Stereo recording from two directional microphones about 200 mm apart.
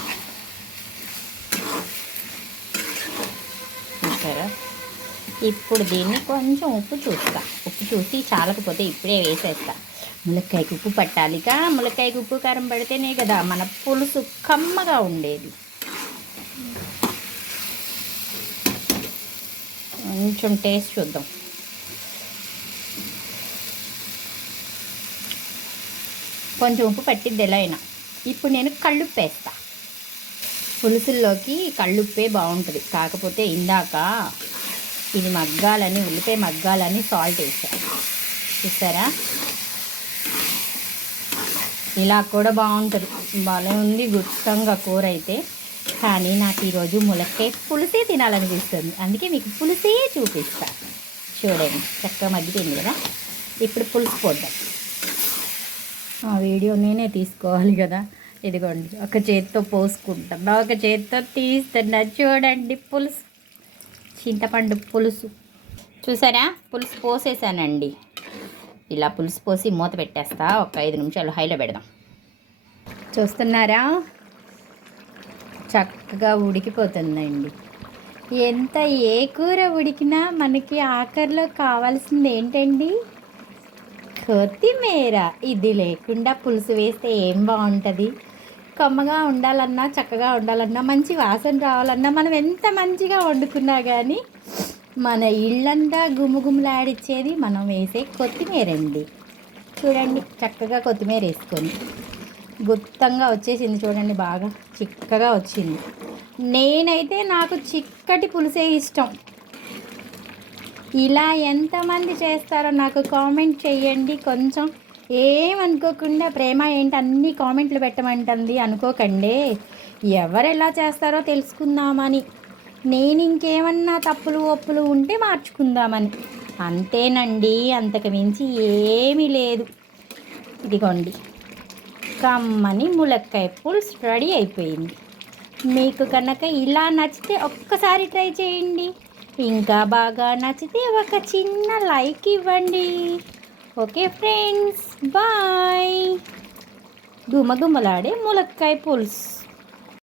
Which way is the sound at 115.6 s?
15° right (ahead or behind).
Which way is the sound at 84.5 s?
10° left (ahead or behind).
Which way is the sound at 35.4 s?
15° right (ahead or behind).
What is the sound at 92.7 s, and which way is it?
Speech, 10° right (ahead or behind).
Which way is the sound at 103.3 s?
20° right (ahead or behind).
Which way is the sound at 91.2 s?
30° right (ahead or behind).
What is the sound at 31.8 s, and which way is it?
Stir, 20° right (ahead or behind).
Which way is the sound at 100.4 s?
20° right (ahead or behind).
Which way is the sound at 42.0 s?
15° right (ahead or behind).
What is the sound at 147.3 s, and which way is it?
Speech, 10° right (ahead or behind).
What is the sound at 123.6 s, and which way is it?
Speech, 15° right (ahead or behind).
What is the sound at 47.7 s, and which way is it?
Speech, 25° right (ahead or behind).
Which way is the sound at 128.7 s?
10° right (ahead or behind).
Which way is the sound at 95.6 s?
20° right (ahead or behind).